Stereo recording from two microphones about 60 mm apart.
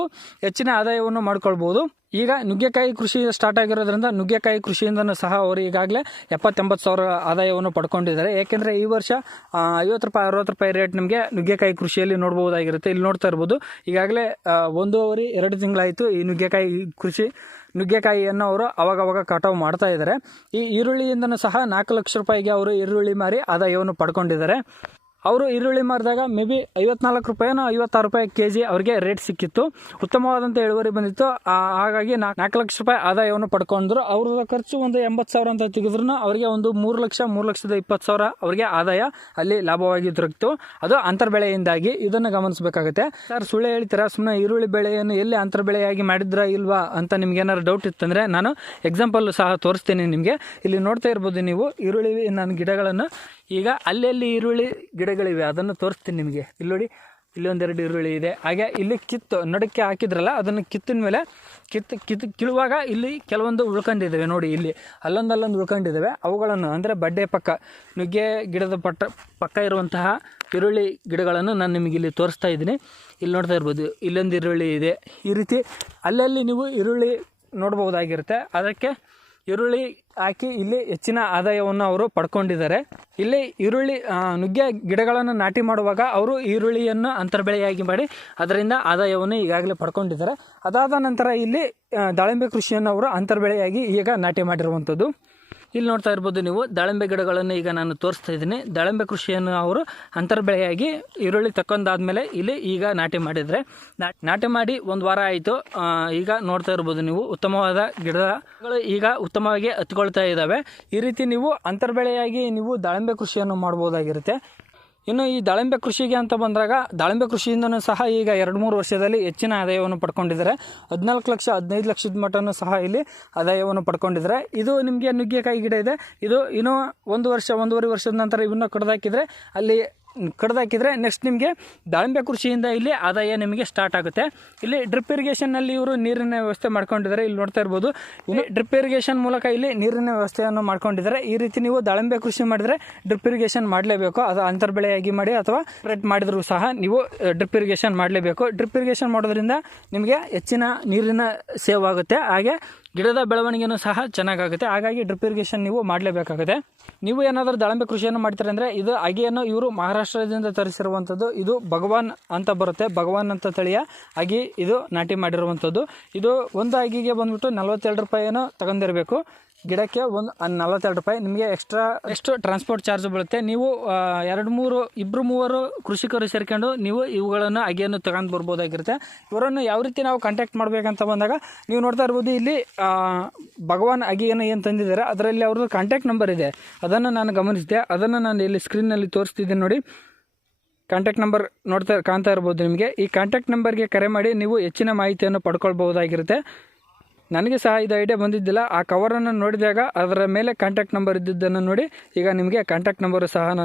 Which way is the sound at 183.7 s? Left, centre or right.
Right.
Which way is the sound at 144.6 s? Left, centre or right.
Right.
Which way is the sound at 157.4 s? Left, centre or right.
Right.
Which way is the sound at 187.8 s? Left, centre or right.
Centre.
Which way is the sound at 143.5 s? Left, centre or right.
Right.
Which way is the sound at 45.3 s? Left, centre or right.
Right.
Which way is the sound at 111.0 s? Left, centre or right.
Right.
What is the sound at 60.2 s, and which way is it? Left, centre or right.
Speech, centre.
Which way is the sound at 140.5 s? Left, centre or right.
Right.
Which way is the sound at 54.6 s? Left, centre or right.
Left.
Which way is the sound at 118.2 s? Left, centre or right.
Centre.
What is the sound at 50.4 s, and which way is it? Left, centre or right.
Speech, right.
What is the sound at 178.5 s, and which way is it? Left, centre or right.
Speech, right.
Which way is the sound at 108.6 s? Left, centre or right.
Centre.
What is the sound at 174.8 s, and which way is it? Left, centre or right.
Speech, centre.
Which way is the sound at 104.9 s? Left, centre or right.
Centre.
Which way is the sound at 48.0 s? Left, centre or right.
Centre.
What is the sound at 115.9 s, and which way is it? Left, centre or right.
Speech, right.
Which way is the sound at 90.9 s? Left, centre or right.
Right.